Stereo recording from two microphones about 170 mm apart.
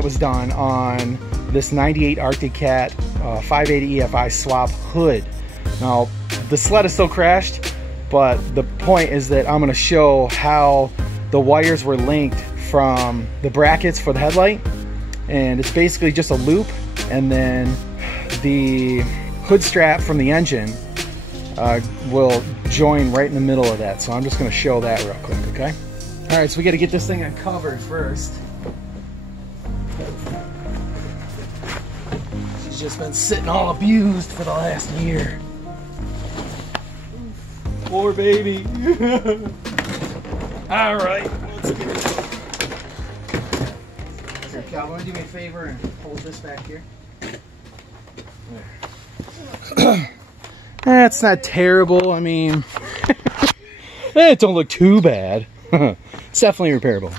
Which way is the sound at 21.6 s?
10° right (ahead or behind).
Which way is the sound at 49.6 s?
65° right (ahead or behind).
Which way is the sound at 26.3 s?
75° right (ahead or behind).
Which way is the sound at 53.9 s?
Centre (ahead or behind).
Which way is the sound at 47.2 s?
90° left.